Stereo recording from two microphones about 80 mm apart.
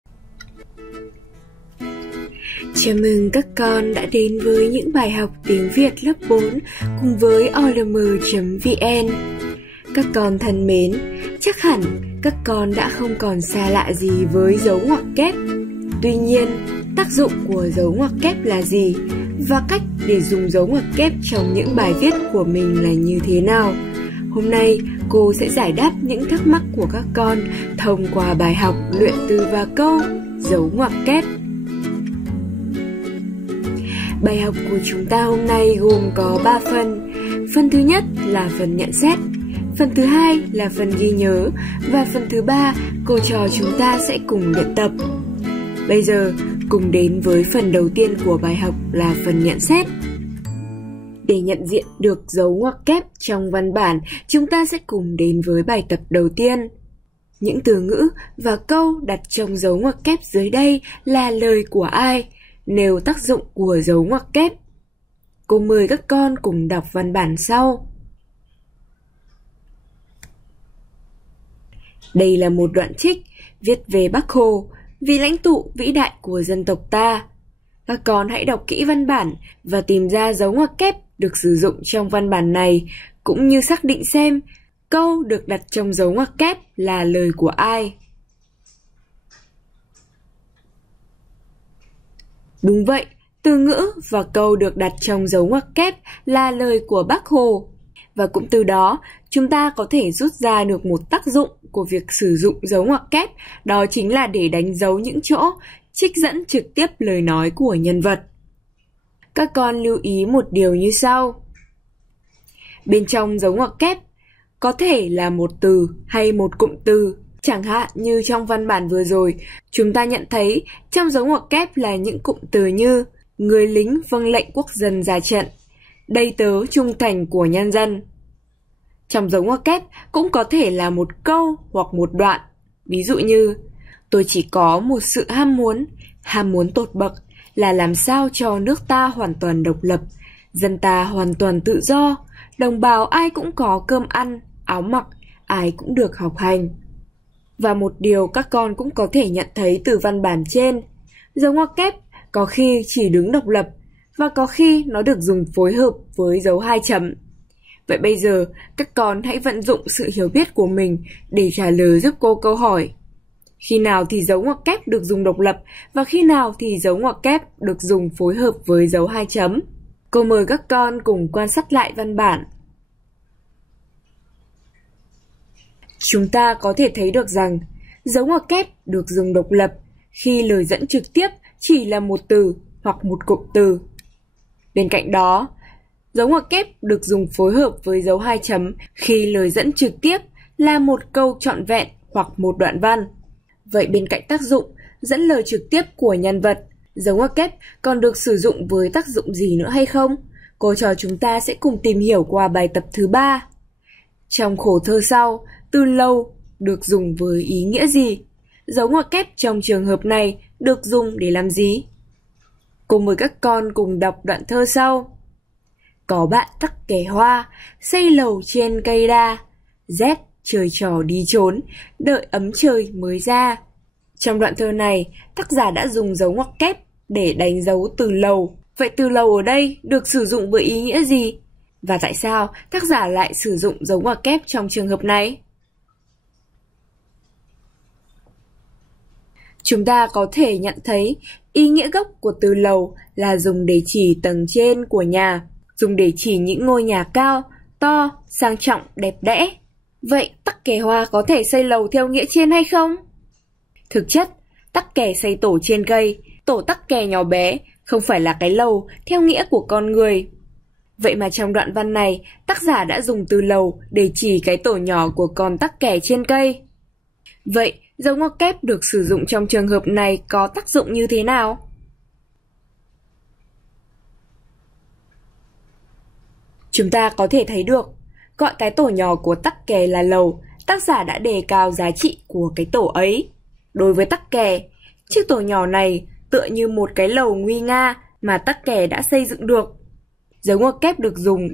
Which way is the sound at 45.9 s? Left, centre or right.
Right.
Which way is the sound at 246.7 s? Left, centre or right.
Right.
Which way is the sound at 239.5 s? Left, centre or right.
Centre.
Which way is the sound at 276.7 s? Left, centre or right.
Right.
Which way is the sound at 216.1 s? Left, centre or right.
Right.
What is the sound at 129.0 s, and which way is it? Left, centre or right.
A woman's voice, right.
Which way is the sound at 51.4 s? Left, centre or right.
Right.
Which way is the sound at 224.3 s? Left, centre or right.
Right.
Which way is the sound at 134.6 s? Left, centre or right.
Right.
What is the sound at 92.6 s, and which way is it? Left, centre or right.
Speech, right.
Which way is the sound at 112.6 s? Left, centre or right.
Right.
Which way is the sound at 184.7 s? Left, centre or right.
Right.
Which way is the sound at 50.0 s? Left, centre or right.
Centre.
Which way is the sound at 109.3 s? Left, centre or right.
Right.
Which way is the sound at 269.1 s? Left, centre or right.
Right.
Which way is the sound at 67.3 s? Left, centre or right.
Right.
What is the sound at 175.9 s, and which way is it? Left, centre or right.
A woman's voice, right.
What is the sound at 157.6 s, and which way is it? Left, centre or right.
A woman's voice, right.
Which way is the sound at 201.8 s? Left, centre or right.
Right.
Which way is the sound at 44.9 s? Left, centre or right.
Centre.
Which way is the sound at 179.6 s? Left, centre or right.
Right.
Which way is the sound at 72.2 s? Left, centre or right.
Right.